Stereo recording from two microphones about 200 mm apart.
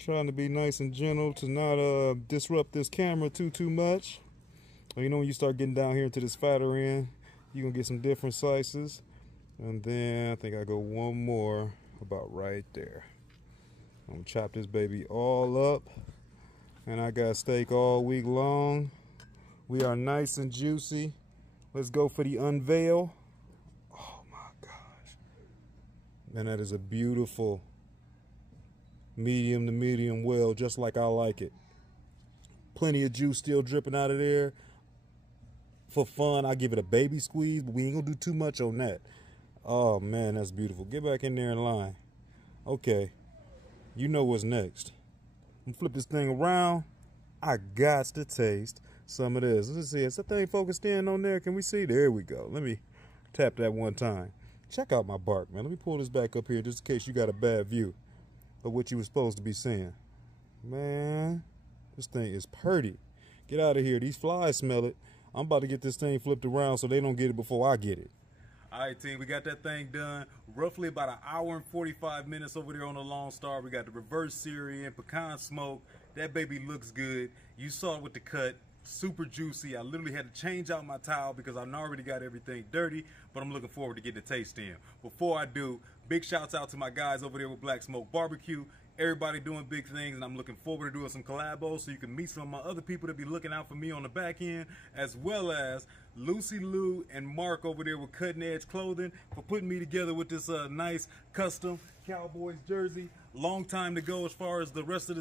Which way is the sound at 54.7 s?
20° right (ahead or behind).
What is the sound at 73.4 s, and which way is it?
A man's voice, 5° right (ahead or behind).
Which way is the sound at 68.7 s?
5° right (ahead or behind).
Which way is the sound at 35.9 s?
30° right (ahead or behind).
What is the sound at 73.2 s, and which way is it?
Speech, 25° right (ahead or behind).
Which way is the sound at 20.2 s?
15° right (ahead or behind).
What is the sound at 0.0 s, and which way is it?
Speech, 35° left (ahead or behind).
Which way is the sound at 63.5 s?
30° right (ahead or behind).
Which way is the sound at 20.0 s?
Centre (ahead or behind).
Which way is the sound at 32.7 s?
20° right (ahead or behind).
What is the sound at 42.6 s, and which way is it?
Speech, 25° right (ahead or behind).